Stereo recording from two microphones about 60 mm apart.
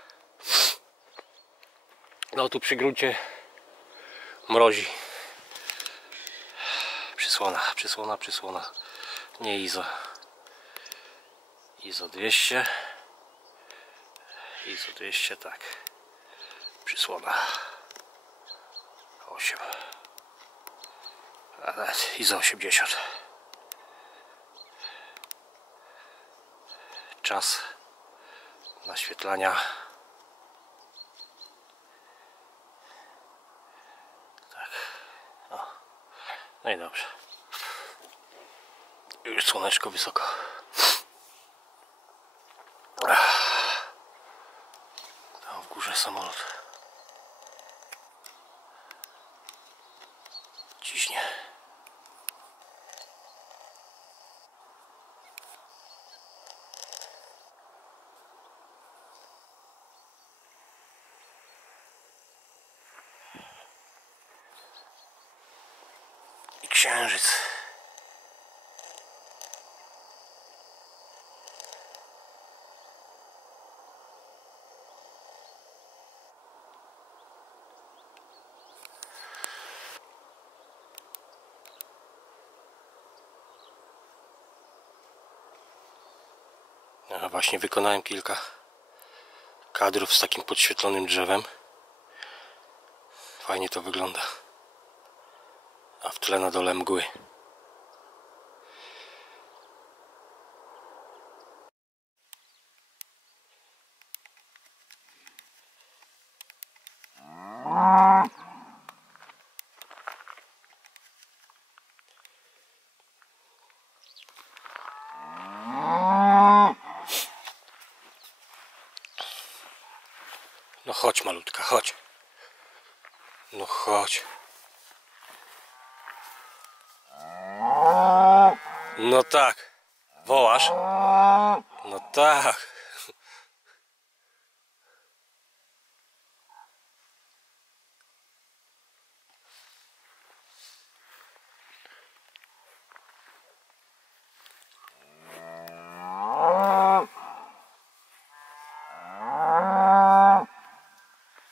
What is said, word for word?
No tu przy gruncie mrozi. Przysłona, przysłona, przysłona. Nie izo. izo dwieście. izo dwieście, tak. Przysłona. osiem. A nawet izo osiemdziesiąt. Czas naświetlania tak. O. No i dobrze. Już słoneczko wysoko. Tam w górze samolot ciśnie. I księżyc. Ja właśnie wykonałem kilka kadrów z takim podświetlonym drzewem. Fajnie to wygląda. A w tle na dole mgły. No chodź malutka, chodź. No chodź. No tak. Wołasz? No tak.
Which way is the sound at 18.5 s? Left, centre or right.
Right.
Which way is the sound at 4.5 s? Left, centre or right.
Centre.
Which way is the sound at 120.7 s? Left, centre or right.
Centre.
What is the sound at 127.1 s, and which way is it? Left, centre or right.
Moo, centre.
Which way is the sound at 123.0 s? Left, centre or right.
Centre.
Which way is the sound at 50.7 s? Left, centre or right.
Centre.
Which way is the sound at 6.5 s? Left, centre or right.
Centre.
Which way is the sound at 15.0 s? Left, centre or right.
Centre.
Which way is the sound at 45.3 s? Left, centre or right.
Centre.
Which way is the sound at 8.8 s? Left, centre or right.
Centre.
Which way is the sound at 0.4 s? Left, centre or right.
Centre.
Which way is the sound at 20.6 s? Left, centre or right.
Right.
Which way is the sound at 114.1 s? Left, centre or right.
Centre.